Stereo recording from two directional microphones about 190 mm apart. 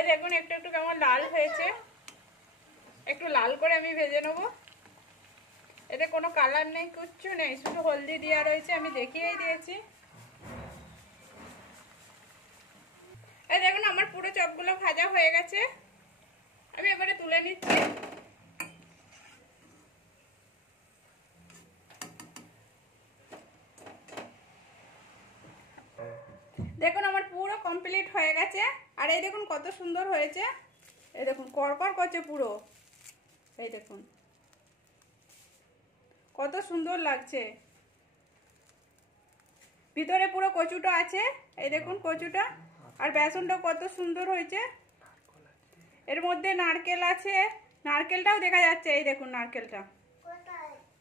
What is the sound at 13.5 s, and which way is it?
A woman's voice, 50° left (ahead or behind).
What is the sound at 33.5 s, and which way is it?
Speech, 20° left (ahead or behind).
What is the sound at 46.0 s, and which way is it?
Speech, 10° left (ahead or behind).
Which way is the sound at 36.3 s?
15° left (ahead or behind).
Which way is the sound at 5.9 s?
55° left (ahead or behind).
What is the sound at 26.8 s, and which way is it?
A woman's voice, 15° left (ahead or behind).